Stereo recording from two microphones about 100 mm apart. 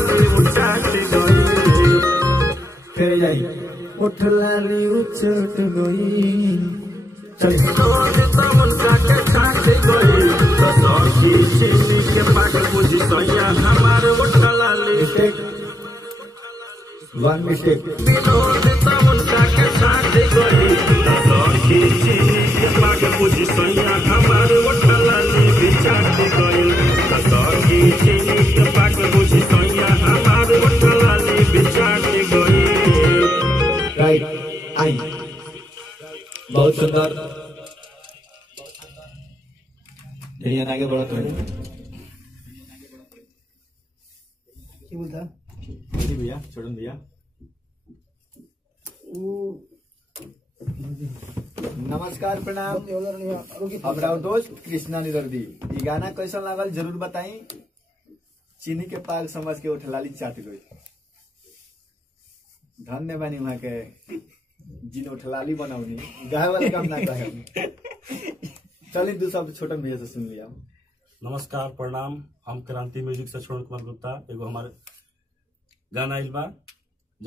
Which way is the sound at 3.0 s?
30° right (ahead or behind).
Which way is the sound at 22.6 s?
25° right (ahead or behind).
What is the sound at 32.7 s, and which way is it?
Music, 40° right (ahead or behind).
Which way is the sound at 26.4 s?
30° right (ahead or behind).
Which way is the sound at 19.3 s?
45° right (ahead or behind).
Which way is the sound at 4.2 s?
30° right (ahead or behind).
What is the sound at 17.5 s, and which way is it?
Music, 30° right (ahead or behind).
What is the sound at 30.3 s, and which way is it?
Music, 25° right (ahead or behind).